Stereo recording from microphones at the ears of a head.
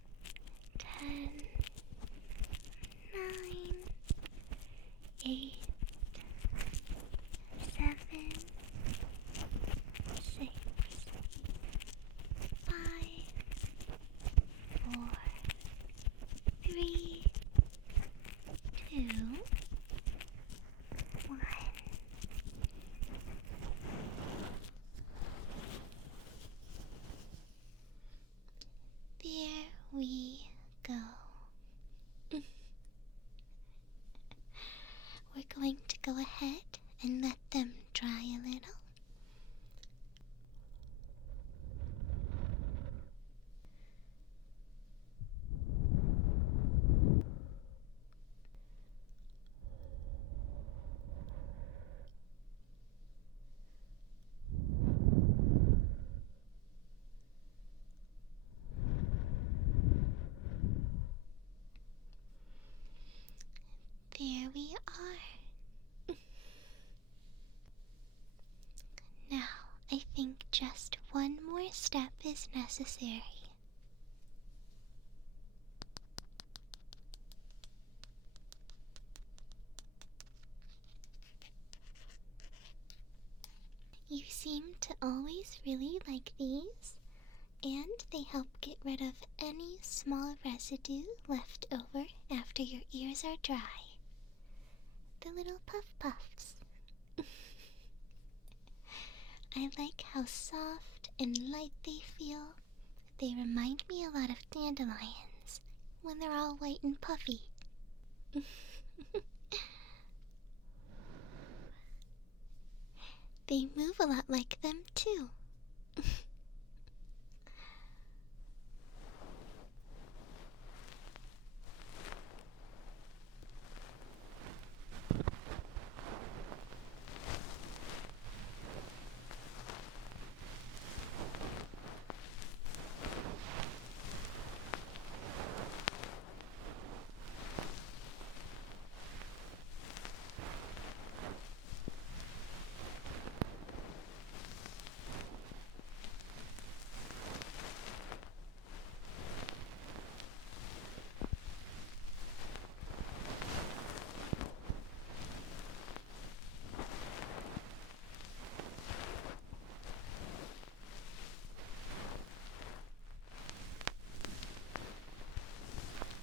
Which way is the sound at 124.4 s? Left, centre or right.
Right.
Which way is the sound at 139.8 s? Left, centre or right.
Left.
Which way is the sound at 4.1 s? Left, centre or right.
Right.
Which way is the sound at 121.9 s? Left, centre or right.
Left.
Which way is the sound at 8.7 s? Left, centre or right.
Right.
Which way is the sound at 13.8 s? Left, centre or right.
Right.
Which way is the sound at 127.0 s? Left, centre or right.
Left.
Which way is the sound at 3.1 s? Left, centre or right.
Left.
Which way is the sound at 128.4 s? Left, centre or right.
Right.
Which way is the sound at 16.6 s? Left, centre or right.
Left.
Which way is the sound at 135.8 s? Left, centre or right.
Left.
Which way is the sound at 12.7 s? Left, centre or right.
Left.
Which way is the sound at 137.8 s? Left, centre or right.
Left.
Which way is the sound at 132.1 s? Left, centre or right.
Left.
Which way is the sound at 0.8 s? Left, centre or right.
Right.